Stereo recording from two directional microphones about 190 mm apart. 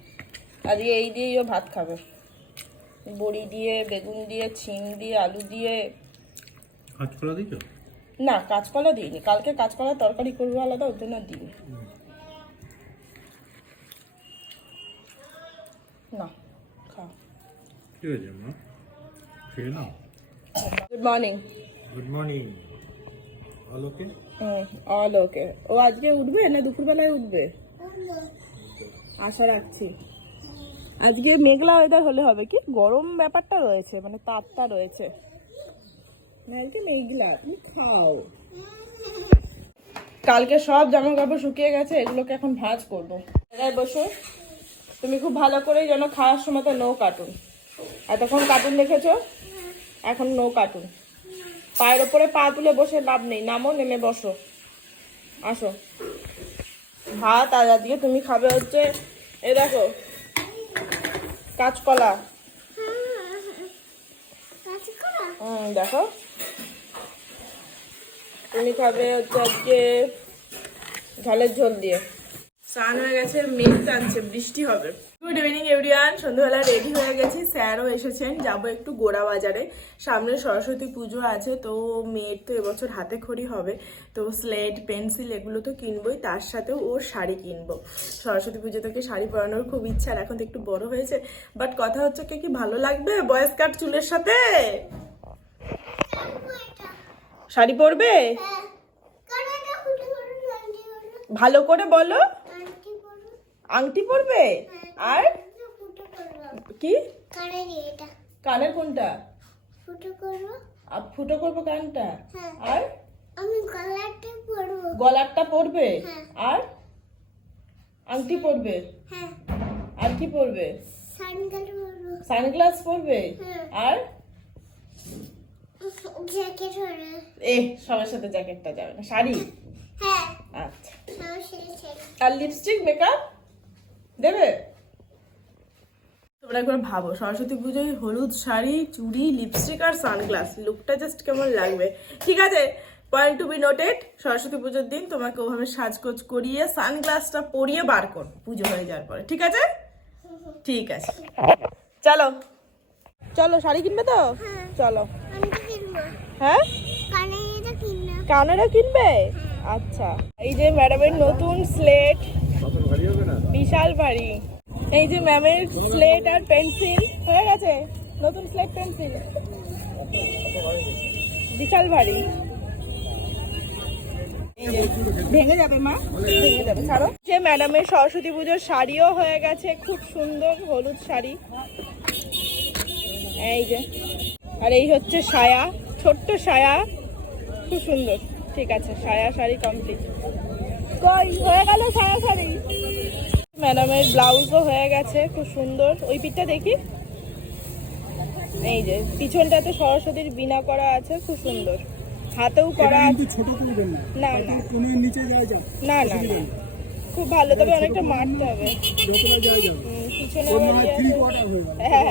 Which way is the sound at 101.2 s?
10° right (ahead or behind).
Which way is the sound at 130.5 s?
Centre (ahead or behind).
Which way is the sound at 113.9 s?
30° left (ahead or behind).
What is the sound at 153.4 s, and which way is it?
A woman's voice, 60° right (ahead or behind).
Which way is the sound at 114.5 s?
10° left (ahead or behind).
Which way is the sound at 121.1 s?
10° left (ahead or behind).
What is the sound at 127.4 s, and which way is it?
A woman's voice, centre (ahead or behind).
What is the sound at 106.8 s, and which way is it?
A child's voice, centre (ahead or behind).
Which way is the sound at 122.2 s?
Centre (ahead or behind).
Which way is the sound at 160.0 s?
10° right (ahead or behind).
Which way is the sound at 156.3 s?
5° right (ahead or behind).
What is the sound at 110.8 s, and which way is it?
A woman's voice, 50° right (ahead or behind).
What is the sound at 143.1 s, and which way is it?
Speech, 15° left (ahead or behind).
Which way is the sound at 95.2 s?
30° right (ahead or behind).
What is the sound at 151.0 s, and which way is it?
Speech, 30° right (ahead or behind).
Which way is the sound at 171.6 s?
10° right (ahead or behind).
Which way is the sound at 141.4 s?
15° left (ahead or behind).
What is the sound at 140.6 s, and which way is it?
A child's voice, 15° left (ahead or behind).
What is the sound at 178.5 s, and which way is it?
Speech, 10° right (ahead or behind).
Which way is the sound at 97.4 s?
5° right (ahead or behind).